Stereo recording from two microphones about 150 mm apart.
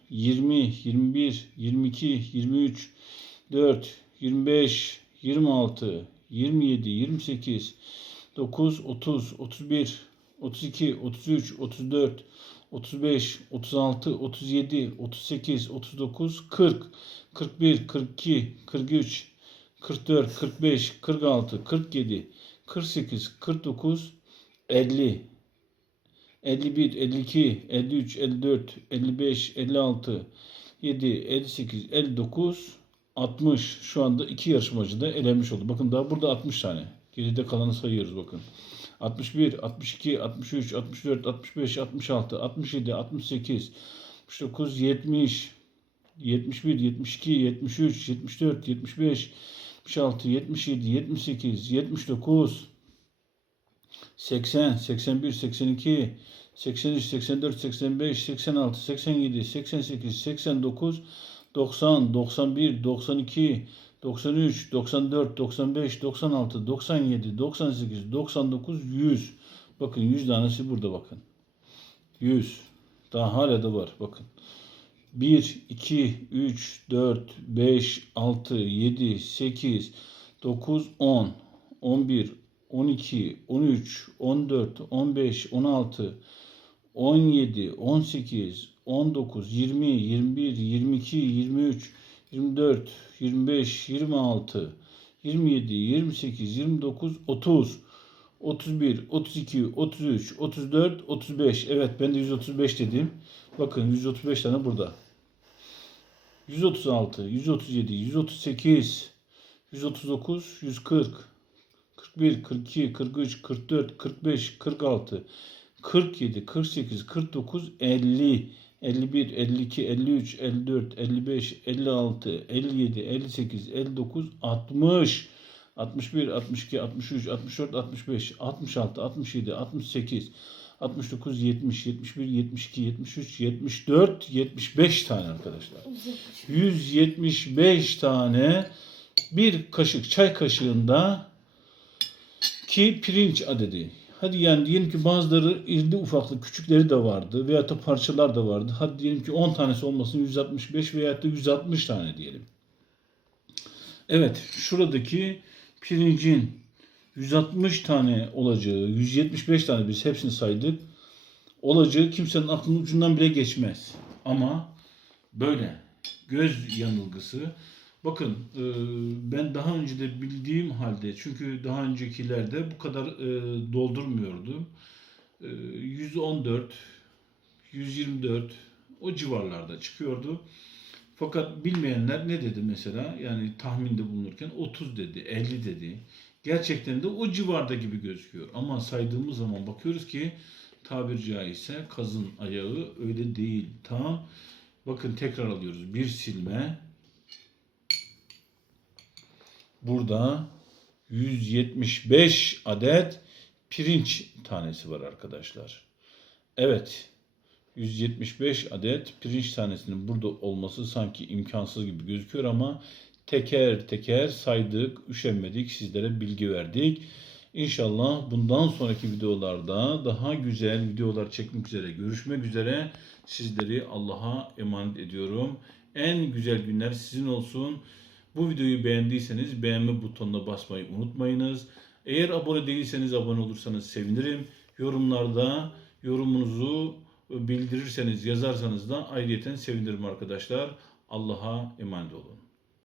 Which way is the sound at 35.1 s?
20° left (ahead or behind).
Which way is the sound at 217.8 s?
10° left (ahead or behind).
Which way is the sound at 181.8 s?
15° left (ahead or behind).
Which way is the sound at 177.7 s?
15° left (ahead or behind).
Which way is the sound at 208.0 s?
10° left (ahead or behind).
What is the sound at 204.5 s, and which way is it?
Speech, 10° left (ahead or behind).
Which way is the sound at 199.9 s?
10° left (ahead or behind).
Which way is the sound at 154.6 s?
15° left (ahead or behind).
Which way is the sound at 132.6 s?
15° left (ahead or behind).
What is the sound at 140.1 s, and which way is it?
Speech, 15° left (ahead or behind).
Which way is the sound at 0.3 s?
15° left (ahead or behind).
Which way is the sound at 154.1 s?
20° left (ahead or behind).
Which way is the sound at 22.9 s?
15° left (ahead or behind).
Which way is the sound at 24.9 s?
15° left (ahead or behind).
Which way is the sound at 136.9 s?
15° left (ahead or behind).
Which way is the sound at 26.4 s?
15° left (ahead or behind).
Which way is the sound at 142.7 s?
20° left (ahead or behind).